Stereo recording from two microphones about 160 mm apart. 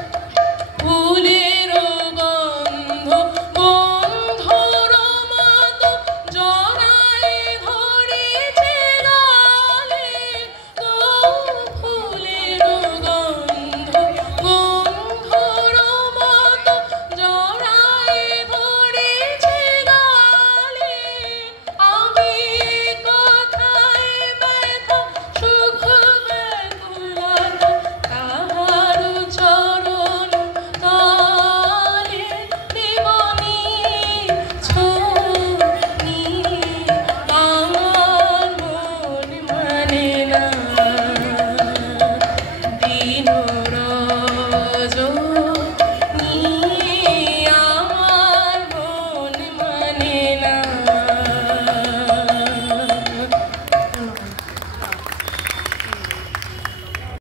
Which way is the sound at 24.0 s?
45° right (ahead or behind).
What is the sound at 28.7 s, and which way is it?
Carnatic music, 45° right (ahead or behind).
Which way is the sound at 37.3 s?
45° right (ahead or behind).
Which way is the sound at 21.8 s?
45° right (ahead or behind).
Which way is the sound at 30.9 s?
45° right (ahead or behind).